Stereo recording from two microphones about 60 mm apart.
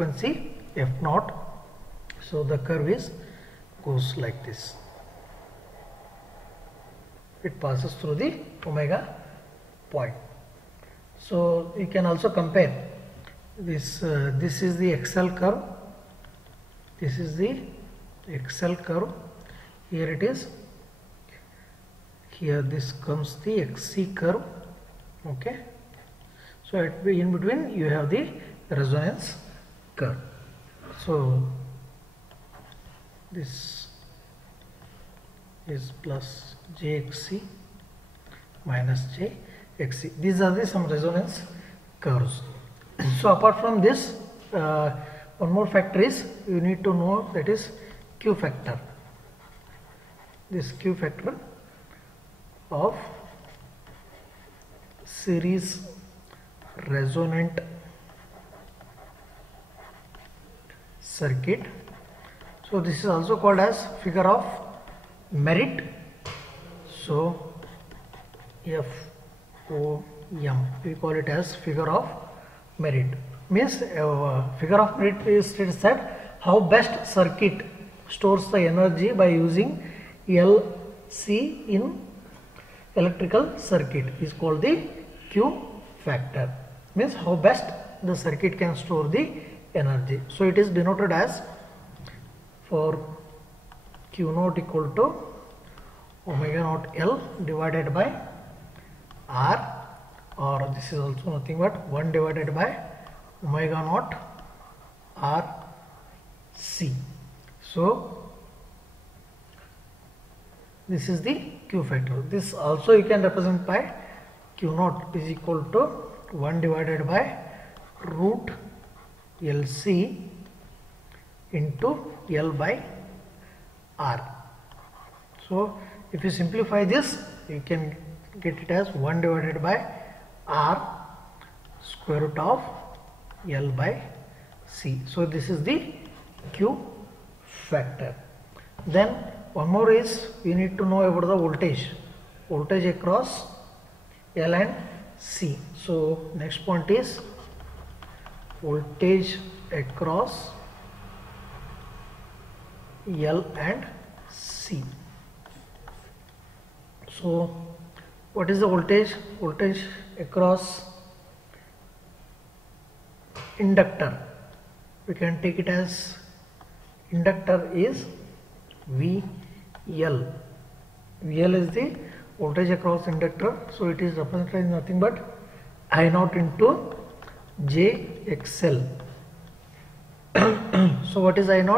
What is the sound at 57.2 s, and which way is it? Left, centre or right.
Speech, centre.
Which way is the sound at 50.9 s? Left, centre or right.
Centre.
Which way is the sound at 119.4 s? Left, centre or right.
Left.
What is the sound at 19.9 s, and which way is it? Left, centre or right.
Speech, centre.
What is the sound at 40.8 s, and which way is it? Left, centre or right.
Speech, centre.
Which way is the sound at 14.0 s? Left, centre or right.
Centre.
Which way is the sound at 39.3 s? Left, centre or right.
Centre.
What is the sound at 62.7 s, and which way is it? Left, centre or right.
Speech, left.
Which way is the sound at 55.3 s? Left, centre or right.
Centre.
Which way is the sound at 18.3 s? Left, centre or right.
Left.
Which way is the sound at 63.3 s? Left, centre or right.
Centre.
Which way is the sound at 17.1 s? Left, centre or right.
Centre.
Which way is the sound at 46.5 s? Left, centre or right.
Centre.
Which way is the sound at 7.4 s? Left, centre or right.
Centre.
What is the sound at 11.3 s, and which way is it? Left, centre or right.
A man's voice, centre.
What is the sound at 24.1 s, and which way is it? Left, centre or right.
Speech, centre.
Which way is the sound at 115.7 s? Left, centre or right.
Centre.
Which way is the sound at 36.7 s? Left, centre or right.
Centre.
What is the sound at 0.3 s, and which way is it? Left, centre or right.
Speech, centre.